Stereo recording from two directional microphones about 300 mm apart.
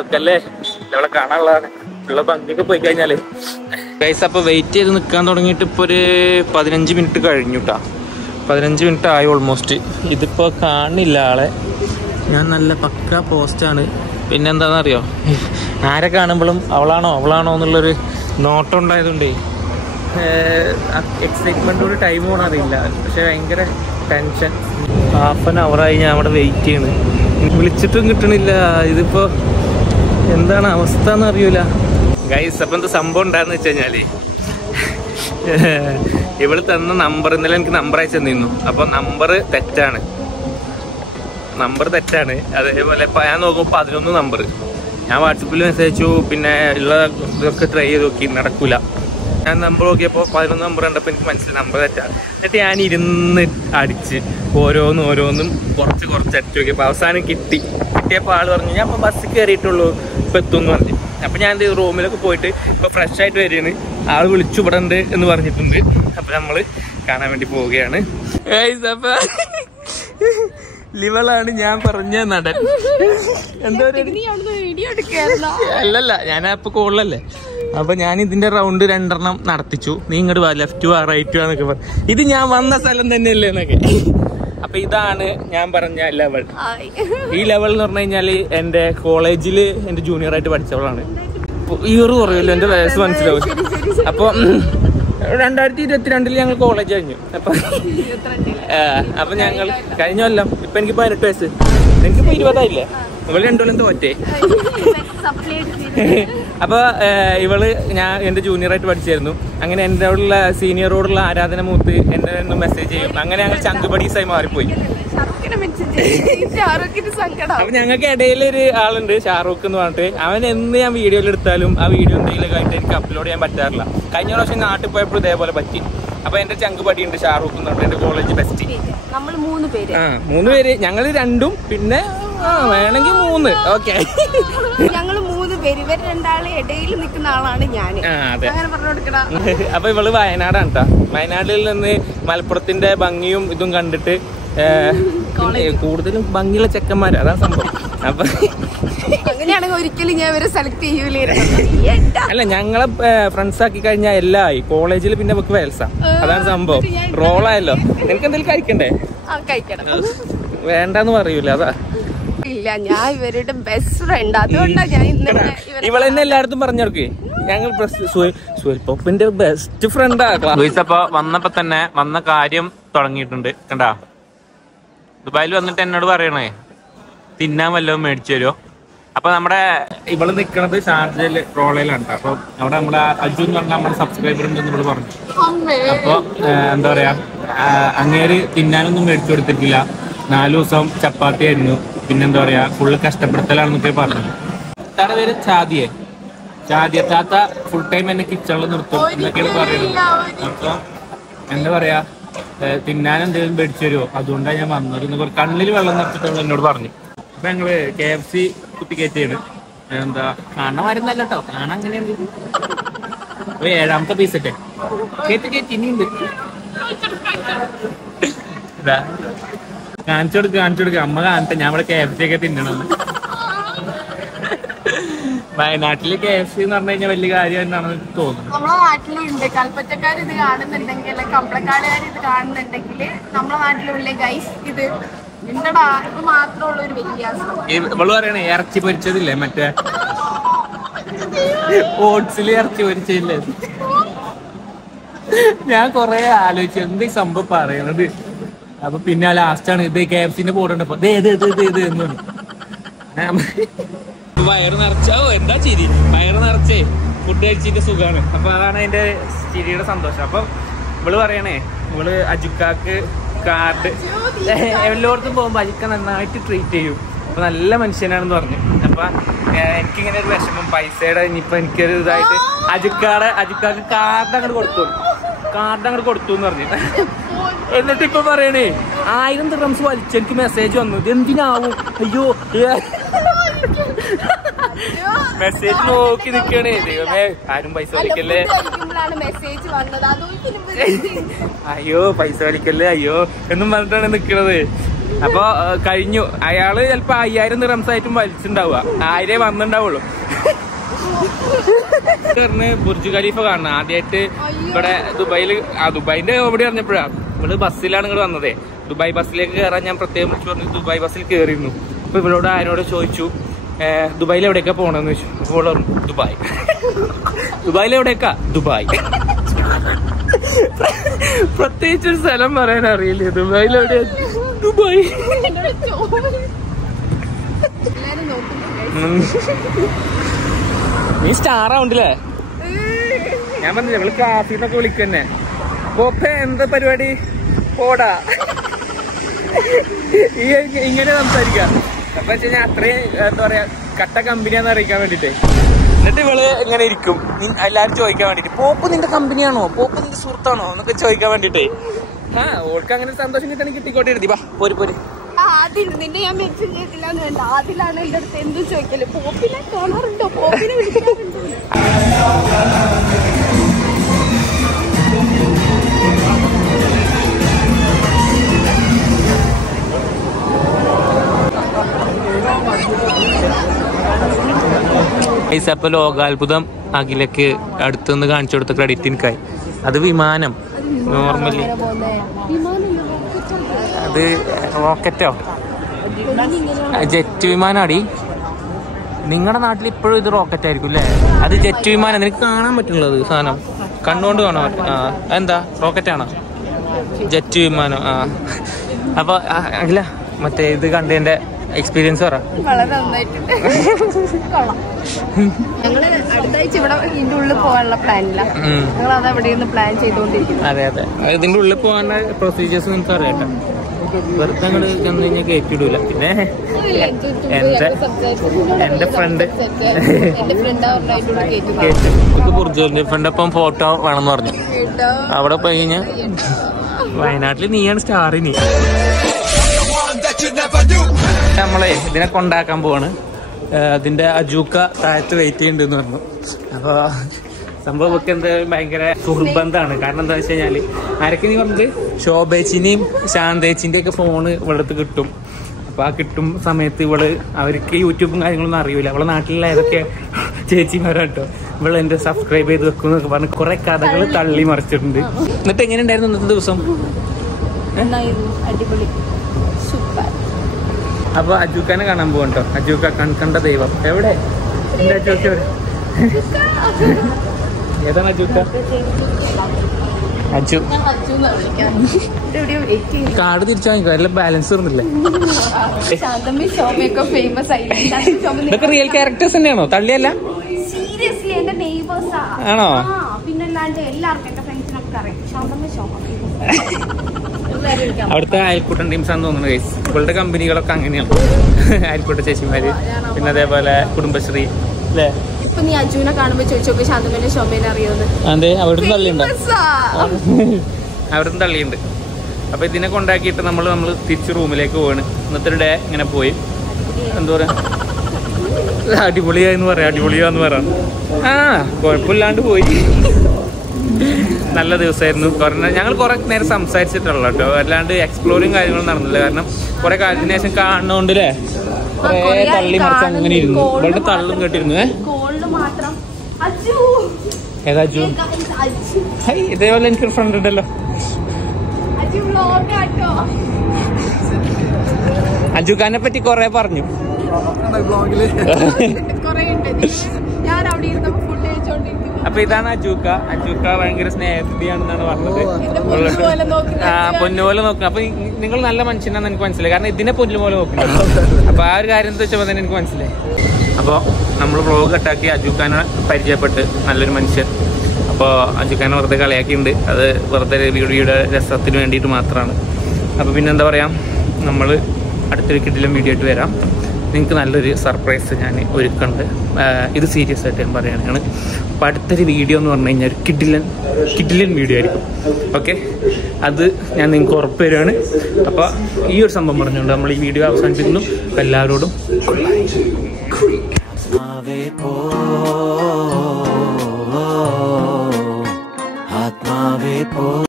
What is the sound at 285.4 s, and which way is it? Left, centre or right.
Speech, centre.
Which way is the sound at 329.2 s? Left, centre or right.
Centre.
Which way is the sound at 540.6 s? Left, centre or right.
Centre.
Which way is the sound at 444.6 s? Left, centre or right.
Centre.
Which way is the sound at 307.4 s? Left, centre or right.
Centre.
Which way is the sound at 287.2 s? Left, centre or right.
Centre.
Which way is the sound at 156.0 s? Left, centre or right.
Centre.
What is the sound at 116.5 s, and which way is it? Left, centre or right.
A man's voice, centre.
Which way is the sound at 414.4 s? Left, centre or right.
Centre.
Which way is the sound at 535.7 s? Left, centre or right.
Centre.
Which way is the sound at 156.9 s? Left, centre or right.
Centre.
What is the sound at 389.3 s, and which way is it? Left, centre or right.
A man's voice, centre.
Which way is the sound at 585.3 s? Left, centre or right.
Centre.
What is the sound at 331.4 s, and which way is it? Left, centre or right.
Speech, right.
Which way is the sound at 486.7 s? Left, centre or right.
Centre.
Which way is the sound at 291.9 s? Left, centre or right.
Centre.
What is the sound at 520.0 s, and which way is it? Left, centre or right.
Speech, centre.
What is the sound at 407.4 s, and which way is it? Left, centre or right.
Speech, centre.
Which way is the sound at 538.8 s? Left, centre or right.
Centre.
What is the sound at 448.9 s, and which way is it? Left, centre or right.
Speech, centre.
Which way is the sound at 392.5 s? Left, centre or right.
Centre.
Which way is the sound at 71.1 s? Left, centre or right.
Centre.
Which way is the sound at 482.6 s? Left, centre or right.
Centre.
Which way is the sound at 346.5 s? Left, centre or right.
Centre.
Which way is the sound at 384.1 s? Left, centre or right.
Centre.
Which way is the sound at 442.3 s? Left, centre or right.
Centre.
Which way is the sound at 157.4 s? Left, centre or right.
Centre.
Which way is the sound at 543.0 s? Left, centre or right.
Centre.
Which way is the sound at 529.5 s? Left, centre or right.
Centre.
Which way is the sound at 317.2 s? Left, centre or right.
Centre.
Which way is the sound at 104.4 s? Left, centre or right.
Centre.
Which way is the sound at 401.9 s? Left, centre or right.
Centre.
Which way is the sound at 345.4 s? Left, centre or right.
Centre.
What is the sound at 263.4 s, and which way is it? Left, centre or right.
Speech, centre.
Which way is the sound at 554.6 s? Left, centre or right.
Centre.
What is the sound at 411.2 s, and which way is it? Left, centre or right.
Speech, right.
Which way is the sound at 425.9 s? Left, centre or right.
Centre.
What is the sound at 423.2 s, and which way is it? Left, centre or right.
A man's voice, centre.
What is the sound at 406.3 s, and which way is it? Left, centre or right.
A woman's voice, centre.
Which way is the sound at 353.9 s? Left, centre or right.
Right.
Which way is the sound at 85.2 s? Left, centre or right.
Right.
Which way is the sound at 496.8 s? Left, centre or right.
Centre.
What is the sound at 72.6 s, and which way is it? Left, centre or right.
Speech, centre.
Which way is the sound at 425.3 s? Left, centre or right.
Centre.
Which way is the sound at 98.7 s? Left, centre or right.
Centre.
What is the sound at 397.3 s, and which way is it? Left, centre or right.
A man's voice, centre.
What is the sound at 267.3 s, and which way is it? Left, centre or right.
Speech, centre.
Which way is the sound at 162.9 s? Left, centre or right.
Centre.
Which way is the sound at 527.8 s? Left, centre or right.
Centre.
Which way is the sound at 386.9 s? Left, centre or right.
Centre.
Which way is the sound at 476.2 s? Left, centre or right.
Centre.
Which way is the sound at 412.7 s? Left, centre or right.
Centre.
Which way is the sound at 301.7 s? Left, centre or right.
Centre.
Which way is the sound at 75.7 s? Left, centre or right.
Centre.